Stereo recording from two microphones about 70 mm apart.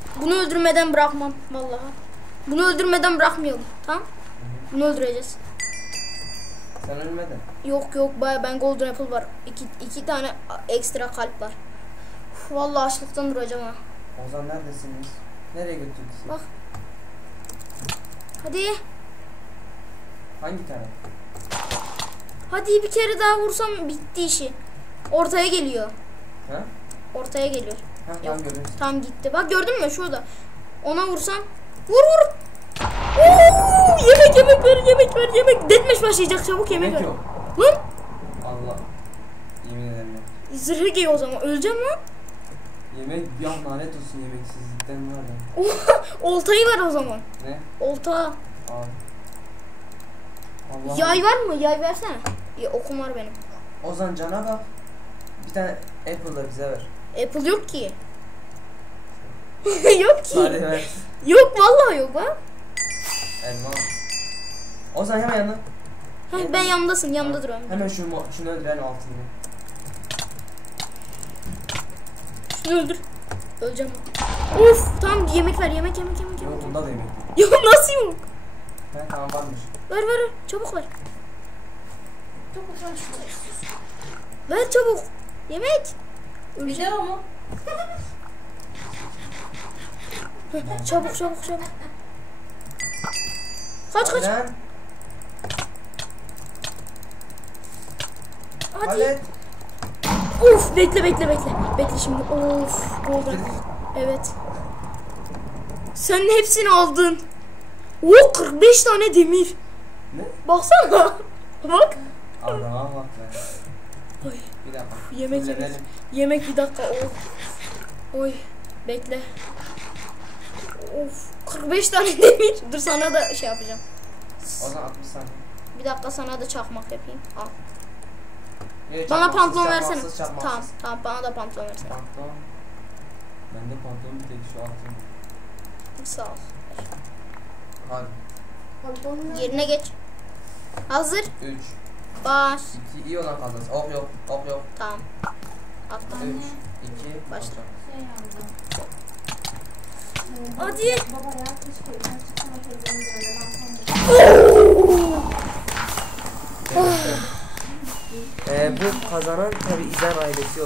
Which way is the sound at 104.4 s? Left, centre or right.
Centre.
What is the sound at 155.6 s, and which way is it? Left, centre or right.
Clip-clop, centre.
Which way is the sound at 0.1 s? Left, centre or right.
Centre.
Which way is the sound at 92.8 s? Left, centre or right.
Centre.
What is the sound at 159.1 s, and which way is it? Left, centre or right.
Speech, centre.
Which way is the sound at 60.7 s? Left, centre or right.
Centre.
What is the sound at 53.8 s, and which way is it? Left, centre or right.
Speech, right.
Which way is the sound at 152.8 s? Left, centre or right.
Centre.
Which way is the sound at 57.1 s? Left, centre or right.
Centre.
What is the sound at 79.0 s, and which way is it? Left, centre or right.
Speech, right.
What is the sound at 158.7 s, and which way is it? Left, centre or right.
Speech, centre.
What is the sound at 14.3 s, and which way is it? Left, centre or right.
Speech, right.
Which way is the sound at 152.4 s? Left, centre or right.
Centre.